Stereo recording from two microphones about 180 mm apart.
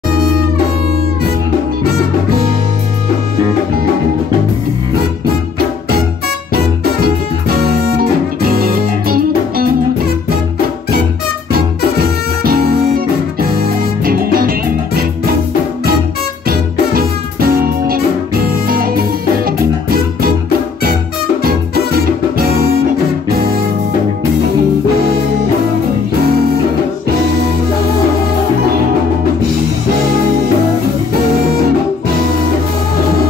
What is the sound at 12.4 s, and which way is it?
Music, 55° right (ahead or behind).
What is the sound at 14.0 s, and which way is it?
Music, 55° right (ahead or behind).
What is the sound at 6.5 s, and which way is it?
Music, 55° right (ahead or behind).